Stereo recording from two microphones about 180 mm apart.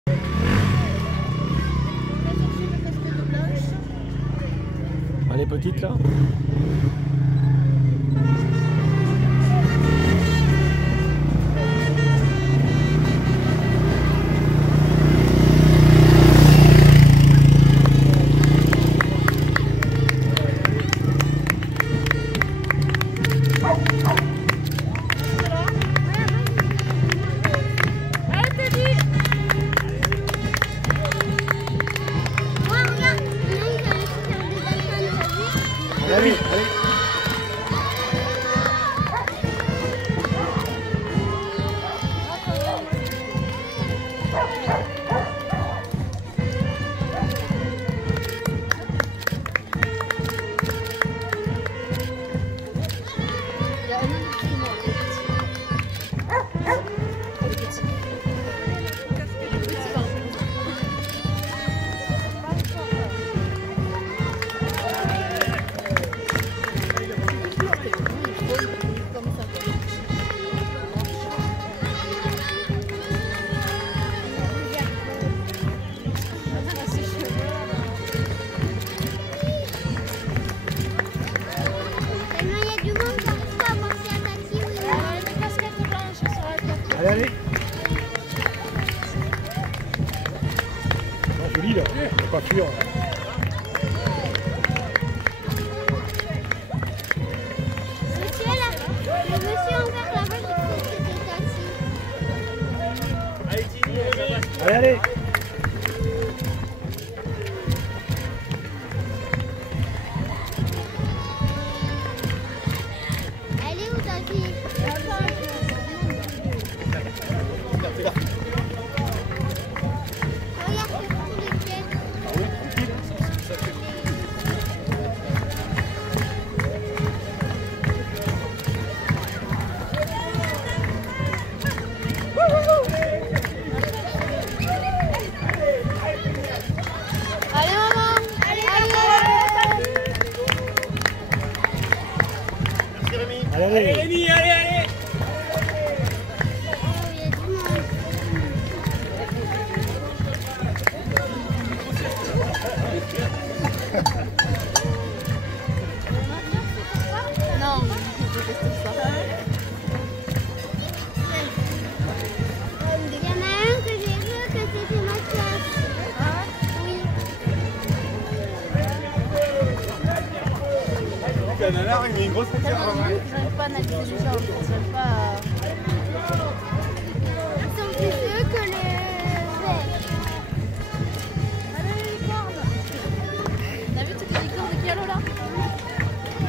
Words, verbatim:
Ah, les petites là. Ah oui, allez. Allez, allez. Oh, joli là, faut pas fuir. Monsieur là, le monsieur en vert là-bas, il faut que c'était assis. Allez, allez. Elle est où ta fille? Allez, allez, Rémi, allez, allez. Non, je déteste ça. Il y en a un que j'ai vu que c'était ma classe. Ah oui. Il y en a là, il y a une grosse poussière. J'arrive pas à naviguer déjà, j'arrive pas à... Ils sont plus vieux que les verts. Allez les licornes. T'as vu toutes les licornes qu'il y a là?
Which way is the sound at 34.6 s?
25° left (ahead or behind).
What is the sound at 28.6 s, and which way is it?
Run, 5° left (ahead or behind).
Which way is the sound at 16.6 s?
50° left (ahead or behind).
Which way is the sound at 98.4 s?
5° right (ahead or behind).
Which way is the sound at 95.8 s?
25° right (ahead or behind).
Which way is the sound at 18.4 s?
15° right (ahead or behind).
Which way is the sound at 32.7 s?
5° right (ahead or behind).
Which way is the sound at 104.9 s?
15° left (ahead or behind).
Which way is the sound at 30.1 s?
15° right (ahead or behind).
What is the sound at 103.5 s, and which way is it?
Music, 15° left (ahead or behind).